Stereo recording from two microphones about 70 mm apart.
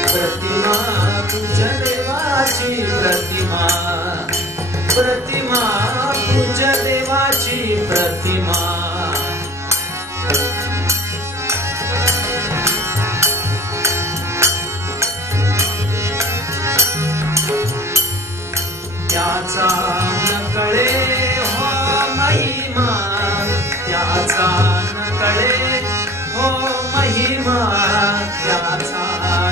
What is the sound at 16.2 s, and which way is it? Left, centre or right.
Music, right.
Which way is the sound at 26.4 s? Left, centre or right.
Right.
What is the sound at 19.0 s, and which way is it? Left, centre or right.
Music, right.